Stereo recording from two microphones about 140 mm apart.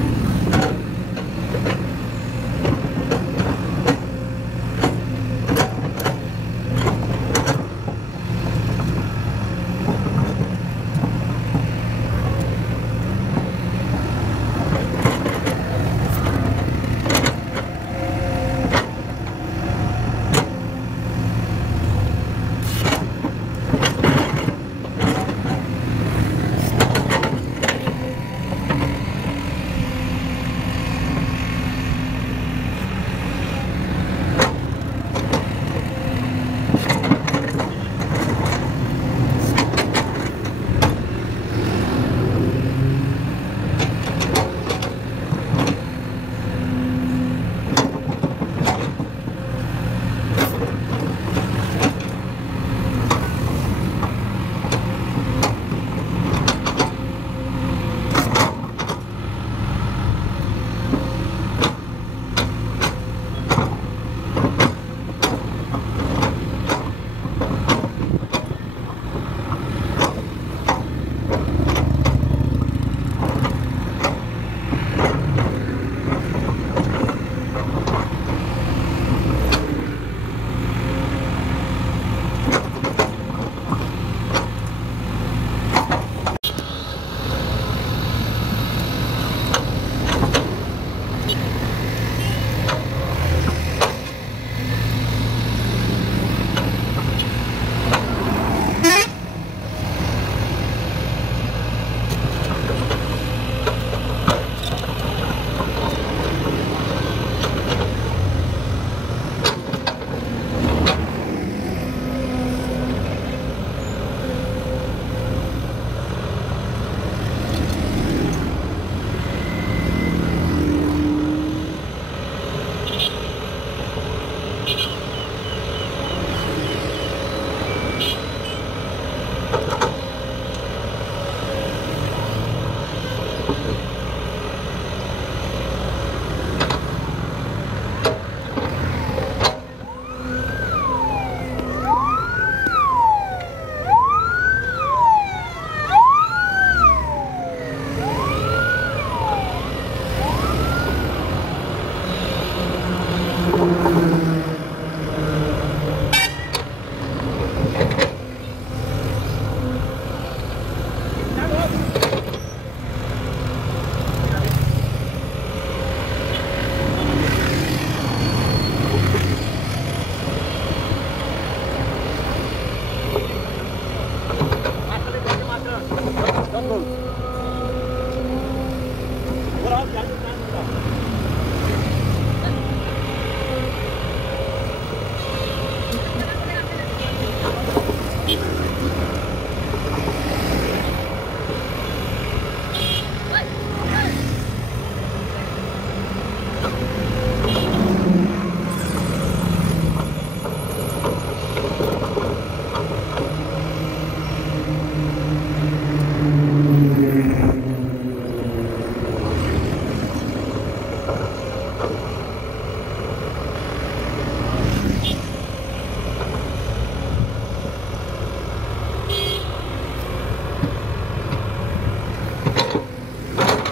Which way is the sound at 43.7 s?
30° left (ahead or behind).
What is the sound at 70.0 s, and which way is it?
Vehicle, 25° left (ahead or behind).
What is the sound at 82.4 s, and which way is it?
Printer, 25° left (ahead or behind).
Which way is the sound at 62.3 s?
25° left (ahead or behind).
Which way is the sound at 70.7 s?
25° left (ahead or behind).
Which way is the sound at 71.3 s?
25° left (ahead or behind).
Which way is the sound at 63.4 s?
25° left (ahead or behind).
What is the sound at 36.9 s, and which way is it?
Vehicle, 15° left (ahead or behind).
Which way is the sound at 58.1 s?
20° left (ahead or behind).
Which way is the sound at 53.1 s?
25° left (ahead or behind).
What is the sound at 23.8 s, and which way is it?
Vehicle, 10° left (ahead or behind).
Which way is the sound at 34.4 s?
20° left (ahead or behind).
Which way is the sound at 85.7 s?
20° left (ahead or behind).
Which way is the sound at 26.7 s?
10° left (ahead or behind).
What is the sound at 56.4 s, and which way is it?
Vehicle, 30° left (ahead or behind).